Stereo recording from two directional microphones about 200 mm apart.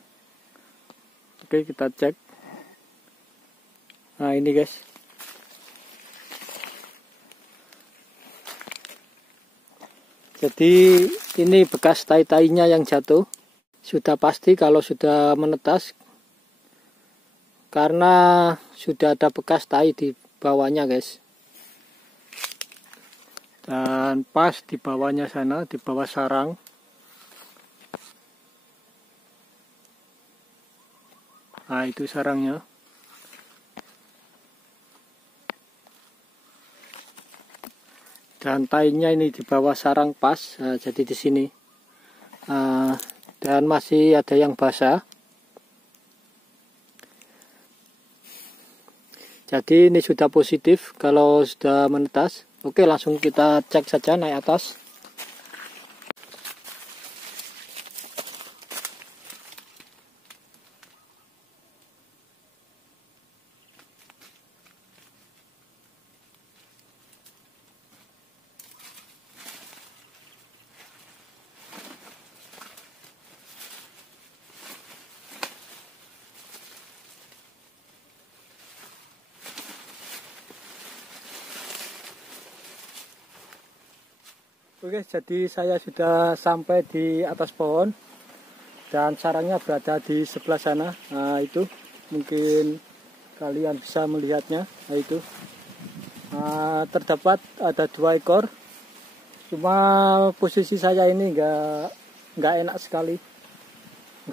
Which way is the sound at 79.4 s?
Centre (ahead or behind).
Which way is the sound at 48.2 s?
50° left (ahead or behind).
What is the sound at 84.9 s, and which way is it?
Speech, 15° right (ahead or behind).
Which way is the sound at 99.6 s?
15° right (ahead or behind).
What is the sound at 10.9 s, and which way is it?
Speech, 15° left (ahead or behind).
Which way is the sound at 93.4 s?
15° right (ahead or behind).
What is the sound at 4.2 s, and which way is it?
Speech, 10° left (ahead or behind).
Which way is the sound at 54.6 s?
15° left (ahead or behind).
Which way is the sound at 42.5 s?
Centre (ahead or behind).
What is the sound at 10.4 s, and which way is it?
Speech, 5° left (ahead or behind).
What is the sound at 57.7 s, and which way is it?
Walk, 30° right (ahead or behind).